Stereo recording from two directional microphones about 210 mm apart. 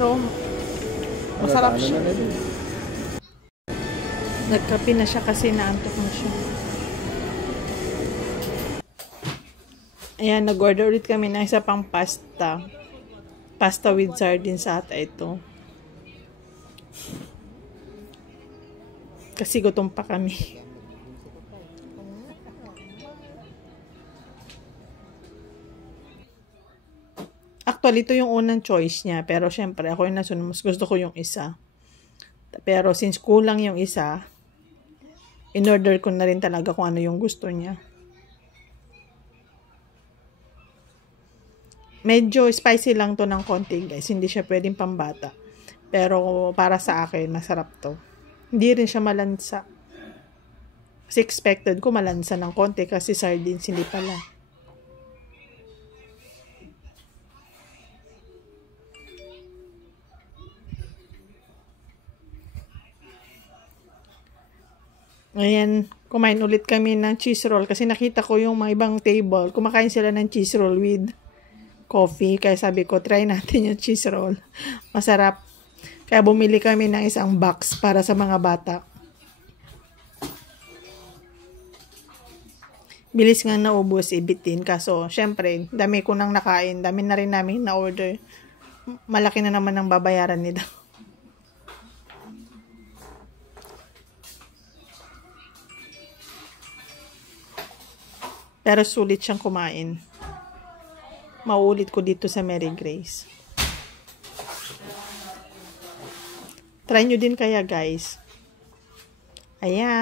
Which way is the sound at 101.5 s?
35° left (ahead or behind).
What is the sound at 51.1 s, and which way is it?
Speech, 35° left (ahead or behind).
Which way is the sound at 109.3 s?
40° left (ahead or behind).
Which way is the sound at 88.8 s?
35° left (ahead or behind).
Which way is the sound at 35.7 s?
40° left (ahead or behind).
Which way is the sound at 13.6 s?
35° left (ahead or behind).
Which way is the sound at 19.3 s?
35° left (ahead or behind).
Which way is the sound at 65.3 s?
40° left (ahead or behind).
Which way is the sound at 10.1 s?
35° left (ahead or behind).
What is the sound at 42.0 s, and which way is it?
Speech, 35° left (ahead or behind).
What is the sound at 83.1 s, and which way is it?
Speech, 40° left (ahead or behind).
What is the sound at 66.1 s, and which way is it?
Speech, 35° left (ahead or behind).